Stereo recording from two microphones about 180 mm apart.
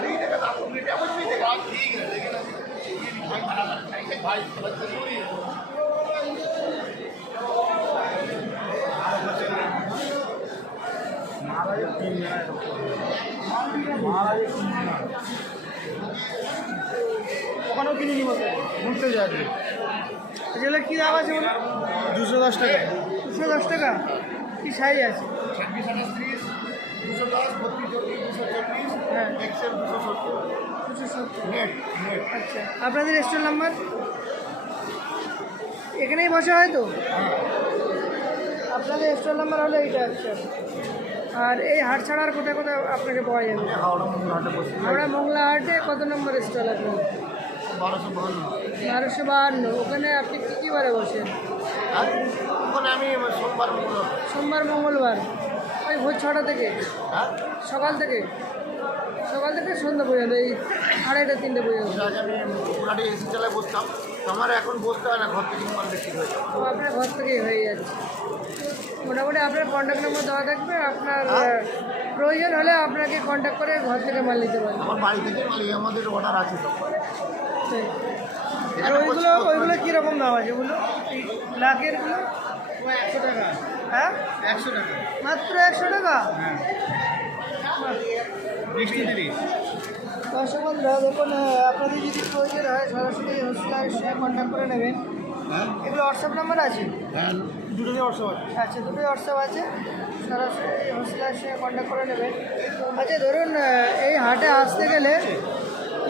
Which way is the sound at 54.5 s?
25° right (ahead or behind).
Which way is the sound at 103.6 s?
20° right (ahead or behind).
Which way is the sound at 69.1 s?
15° right (ahead or behind).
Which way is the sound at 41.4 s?
15° right (ahead or behind).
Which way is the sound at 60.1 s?
20° right (ahead or behind).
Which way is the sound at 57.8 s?
20° right (ahead or behind).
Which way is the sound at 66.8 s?
20° right (ahead or behind).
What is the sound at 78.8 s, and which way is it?
A man's voice, 25° right (ahead or behind).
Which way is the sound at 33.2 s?
10° right (ahead or behind).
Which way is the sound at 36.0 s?
15° right (ahead or behind).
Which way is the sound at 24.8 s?
15° right (ahead or behind).